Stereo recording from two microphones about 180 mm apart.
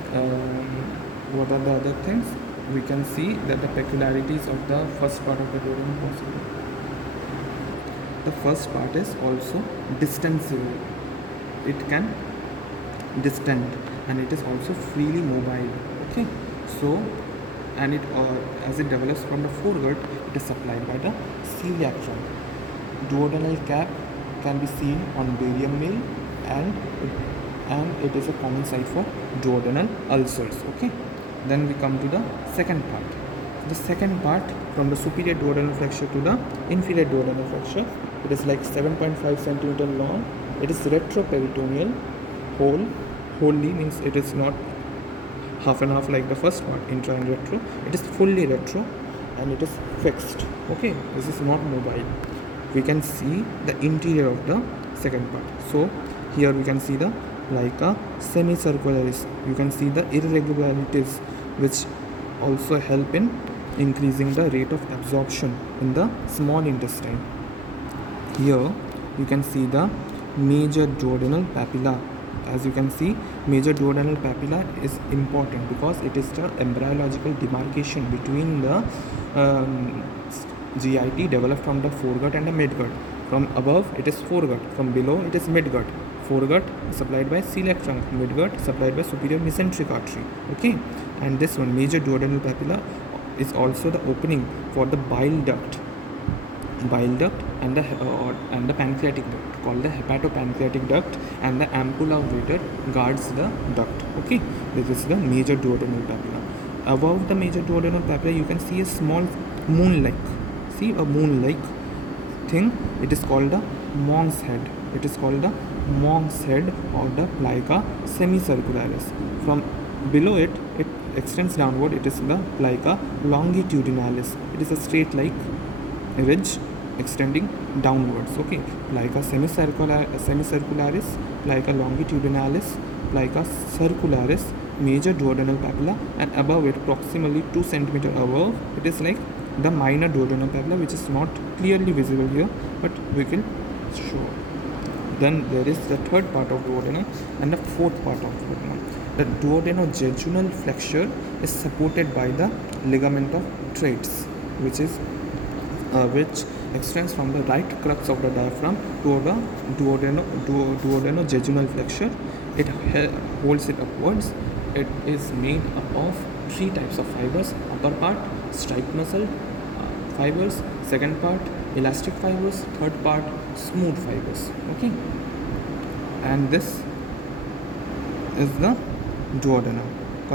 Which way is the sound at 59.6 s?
45° right (ahead or behind).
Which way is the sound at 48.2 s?
50° right (ahead or behind).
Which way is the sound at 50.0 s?
40° right (ahead or behind).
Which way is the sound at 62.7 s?
50° right (ahead or behind).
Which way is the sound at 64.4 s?
45° right (ahead or behind).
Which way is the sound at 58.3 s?
50° right (ahead or behind).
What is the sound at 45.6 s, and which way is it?
Speech, 65° right (ahead or behind).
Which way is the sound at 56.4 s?
45° right (ahead or behind).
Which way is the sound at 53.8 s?
50° right (ahead or behind).